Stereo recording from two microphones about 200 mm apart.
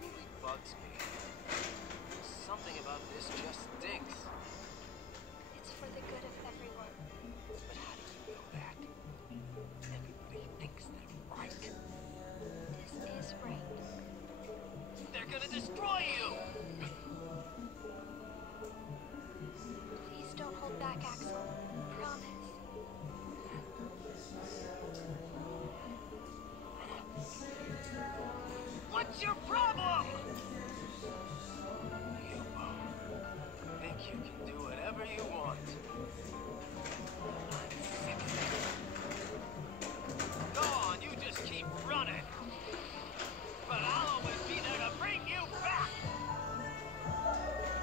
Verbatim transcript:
really bugs me. Something about this just stinks. It's for the good of everyone. But how do you know that? Everybody thinks they're right. This is right. They're gonna destroy you! Please don't hold back, Axel. Promise. What's your problem? You think you can do whatever you want. I'm sick of it. Go on, you just keep running. But I'll always be there to bring you back!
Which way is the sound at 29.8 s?
40° left (ahead or behind).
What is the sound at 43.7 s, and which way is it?
Music, 35° left (ahead or behind).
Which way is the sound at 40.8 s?
40° left (ahead or behind).